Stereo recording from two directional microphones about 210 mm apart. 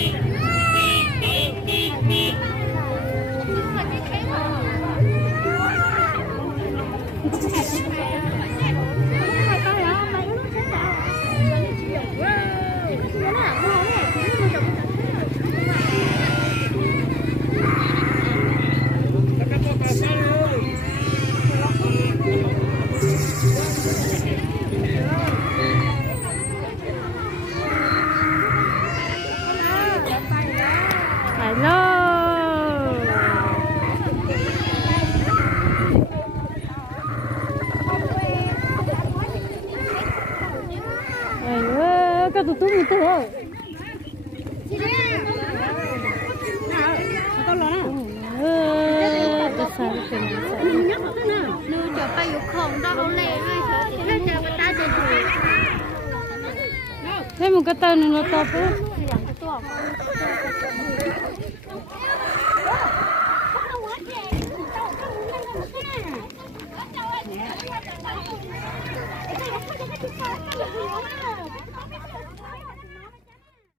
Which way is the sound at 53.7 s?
40° left (ahead or behind).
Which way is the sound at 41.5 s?
5° left (ahead or behind).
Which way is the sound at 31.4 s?
Centre (ahead or behind).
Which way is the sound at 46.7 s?
50° left (ahead or behind).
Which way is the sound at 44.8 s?
30° left (ahead or behind).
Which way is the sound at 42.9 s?
15° left (ahead or behind).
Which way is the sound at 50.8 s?
60° right (ahead or behind).